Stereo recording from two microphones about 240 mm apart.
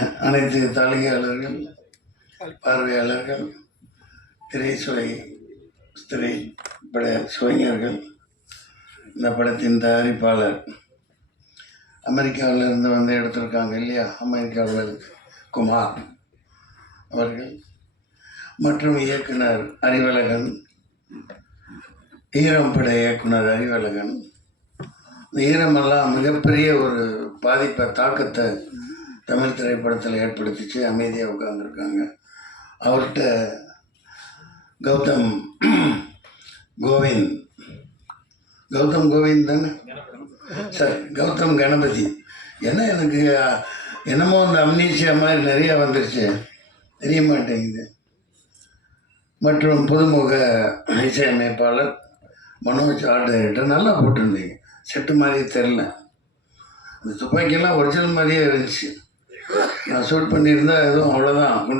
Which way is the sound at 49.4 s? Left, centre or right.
Left.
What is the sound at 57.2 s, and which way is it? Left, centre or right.
Speech, left.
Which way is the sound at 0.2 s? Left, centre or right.
Left.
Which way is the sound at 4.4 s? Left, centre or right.
Left.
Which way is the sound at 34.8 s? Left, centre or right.
Left.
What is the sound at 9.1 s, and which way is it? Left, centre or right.
A man's voice, left.